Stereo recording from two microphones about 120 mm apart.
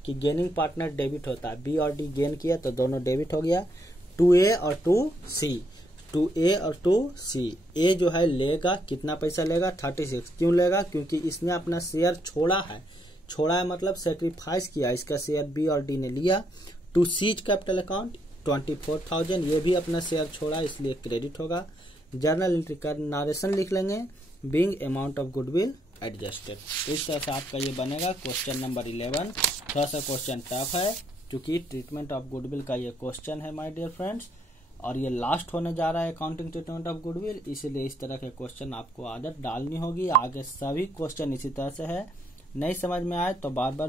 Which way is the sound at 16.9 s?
40° left (ahead or behind).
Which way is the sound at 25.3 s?
30° left (ahead or behind).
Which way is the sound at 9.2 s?
25° left (ahead or behind).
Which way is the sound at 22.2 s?
25° left (ahead or behind).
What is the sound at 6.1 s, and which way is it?
Speech, 35° left (ahead or behind).